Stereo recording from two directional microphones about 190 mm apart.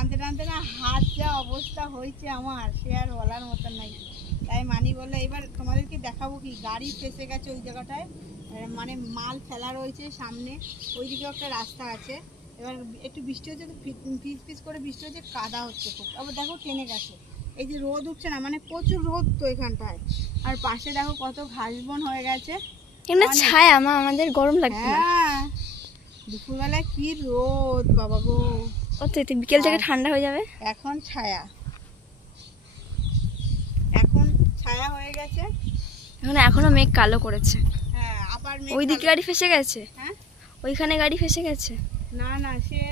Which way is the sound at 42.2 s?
55° right (ahead or behind).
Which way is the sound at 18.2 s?
5° right (ahead or behind).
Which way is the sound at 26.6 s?
10° right (ahead or behind).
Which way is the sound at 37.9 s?
30° right (ahead or behind).